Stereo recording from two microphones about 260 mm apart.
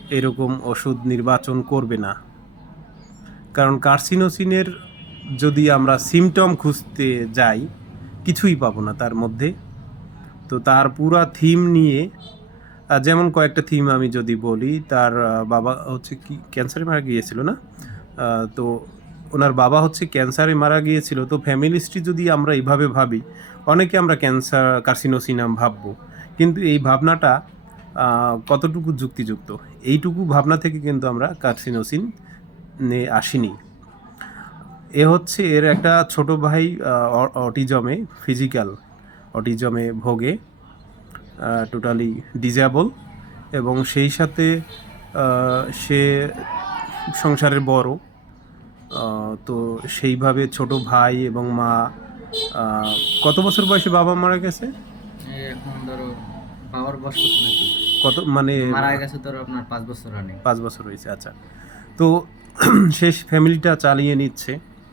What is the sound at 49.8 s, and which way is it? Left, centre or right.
A man's voice, centre.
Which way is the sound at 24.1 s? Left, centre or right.
Centre.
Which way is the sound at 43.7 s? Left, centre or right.
Centre.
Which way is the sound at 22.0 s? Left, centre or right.
Centre.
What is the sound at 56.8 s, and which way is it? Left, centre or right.
A man's voice, centre.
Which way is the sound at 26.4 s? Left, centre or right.
Centre.